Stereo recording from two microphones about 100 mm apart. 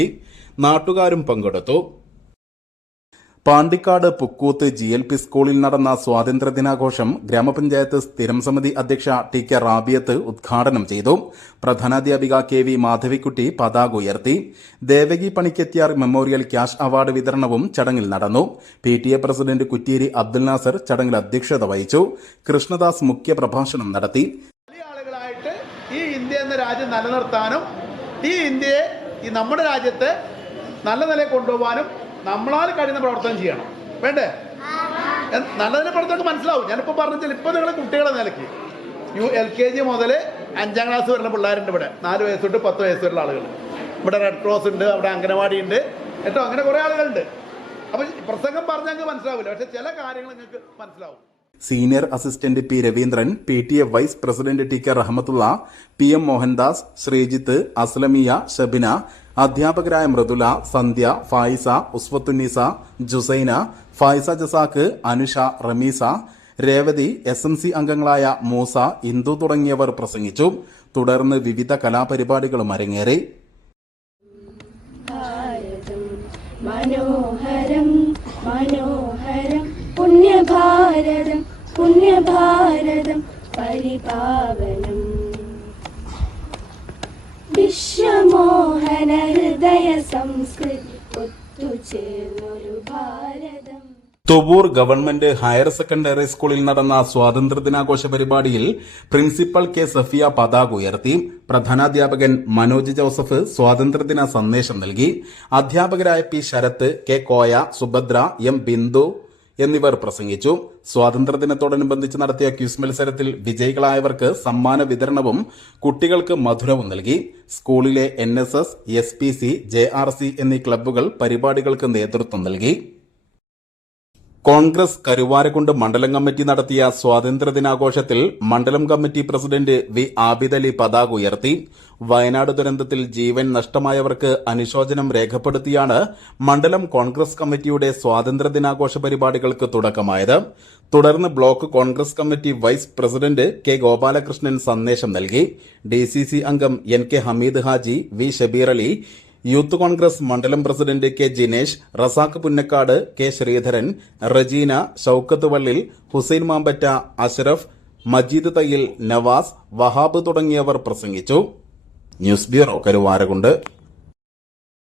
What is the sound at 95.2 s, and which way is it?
A man's voice, 55° right (ahead or behind).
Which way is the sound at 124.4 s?
40° right (ahead or behind).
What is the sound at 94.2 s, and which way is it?
A man's voice, 50° right (ahead or behind).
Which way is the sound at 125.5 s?
40° right (ahead or behind).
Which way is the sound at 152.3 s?
40° right (ahead or behind).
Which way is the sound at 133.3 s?
55° right (ahead or behind).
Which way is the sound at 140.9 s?
40° right (ahead or behind).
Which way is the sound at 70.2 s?
55° right (ahead or behind).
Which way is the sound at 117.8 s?
55° right (ahead or behind).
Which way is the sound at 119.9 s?
55° right (ahead or behind).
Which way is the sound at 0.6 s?
75° right (ahead or behind).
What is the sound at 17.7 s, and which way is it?
Speech, 30° right (ahead or behind).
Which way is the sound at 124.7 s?
55° right (ahead or behind).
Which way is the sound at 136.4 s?
35° right (ahead or behind).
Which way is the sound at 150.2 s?
50° right (ahead or behind).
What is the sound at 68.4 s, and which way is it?
Speech, 35° right (ahead or behind).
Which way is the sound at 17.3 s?
15° right (ahead or behind).